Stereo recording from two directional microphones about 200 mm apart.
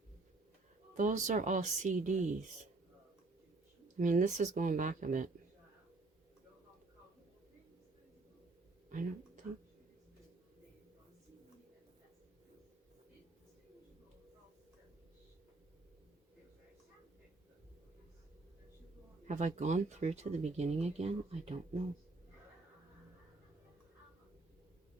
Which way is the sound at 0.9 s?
40° right (ahead or behind).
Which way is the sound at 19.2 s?
35° right (ahead or behind).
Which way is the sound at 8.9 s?
40° right (ahead or behind).